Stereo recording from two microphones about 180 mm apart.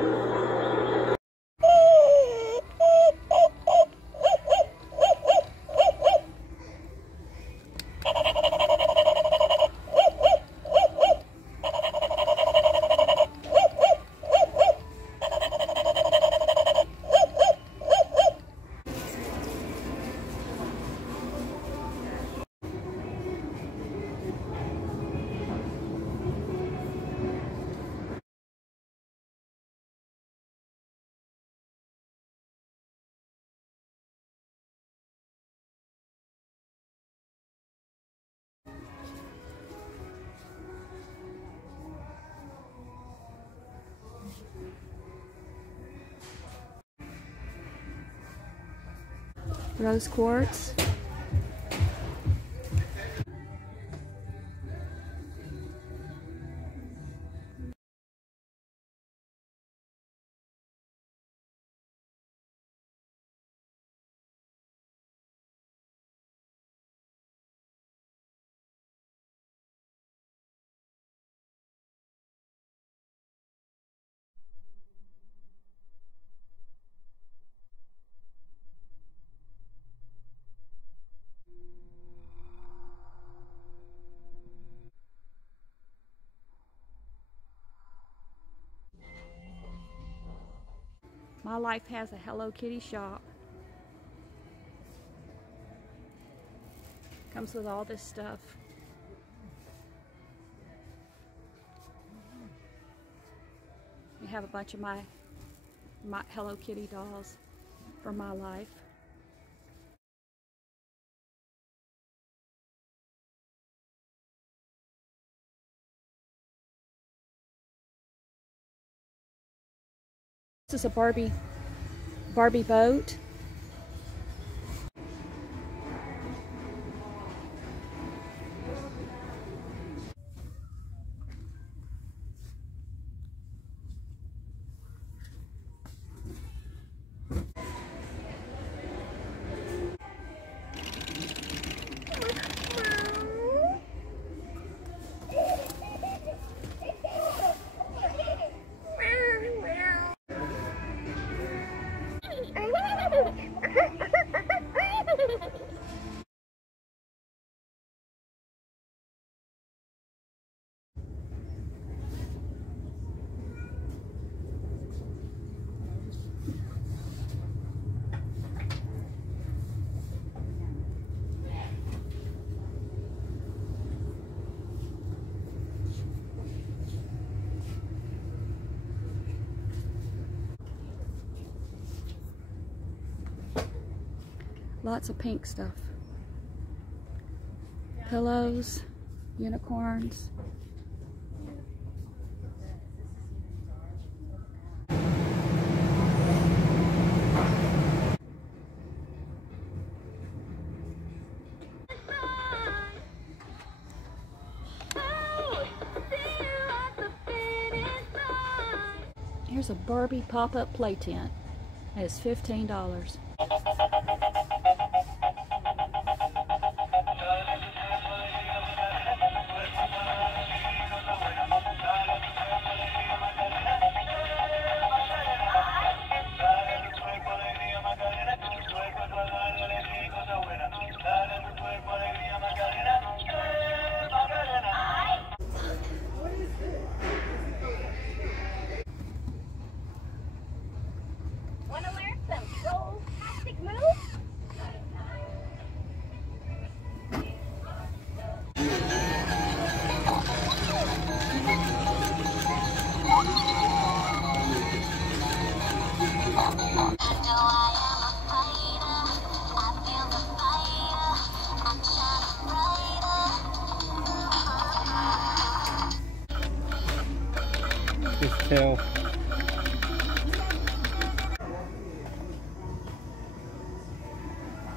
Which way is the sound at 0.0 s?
10° right (ahead or behind).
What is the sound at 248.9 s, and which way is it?
Music, centre (ahead or behind).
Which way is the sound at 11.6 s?
15° right (ahead or behind).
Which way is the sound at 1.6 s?
15° right (ahead or behind).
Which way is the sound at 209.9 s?
5° right (ahead or behind).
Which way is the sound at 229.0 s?
Centre (ahead or behind).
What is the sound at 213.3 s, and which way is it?
Music, 25° left (ahead or behind).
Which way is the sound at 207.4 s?
35° right (ahead or behind).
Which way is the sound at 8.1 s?
Centre (ahead or behind).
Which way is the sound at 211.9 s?
5° right (ahead or behind).